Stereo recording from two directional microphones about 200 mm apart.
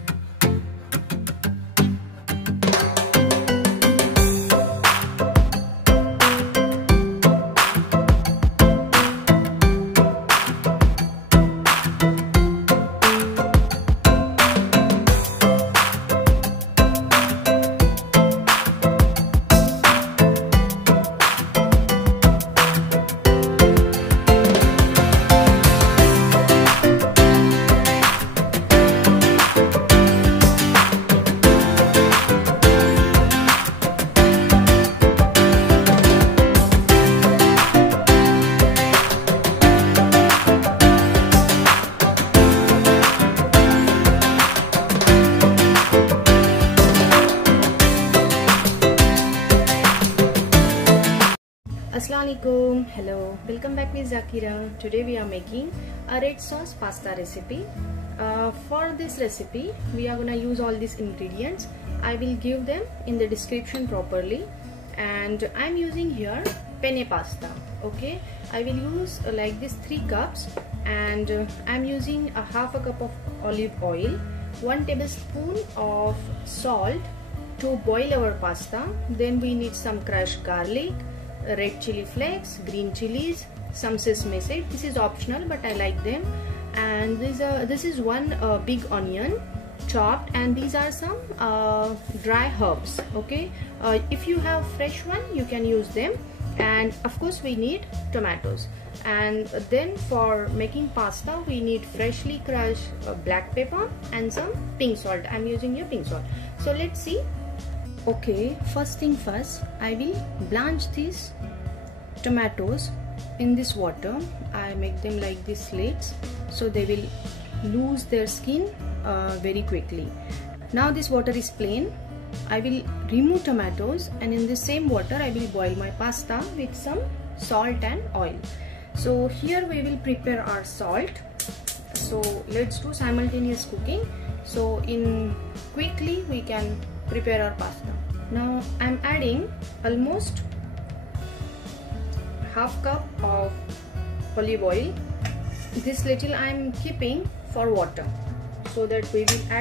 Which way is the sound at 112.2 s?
50° left (ahead or behind).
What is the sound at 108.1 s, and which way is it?
A woman's voice, 50° left (ahead or behind).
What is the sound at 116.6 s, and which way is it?
A woman's voice, 50° left (ahead or behind).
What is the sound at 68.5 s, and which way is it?
A woman's voice, 45° left (ahead or behind).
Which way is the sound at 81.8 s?
45° left (ahead or behind).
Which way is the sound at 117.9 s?
50° left (ahead or behind).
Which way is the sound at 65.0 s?
45° left (ahead or behind).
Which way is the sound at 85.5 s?
45° left (ahead or behind).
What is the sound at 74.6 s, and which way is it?
A woman's voice, 40° left (ahead or behind).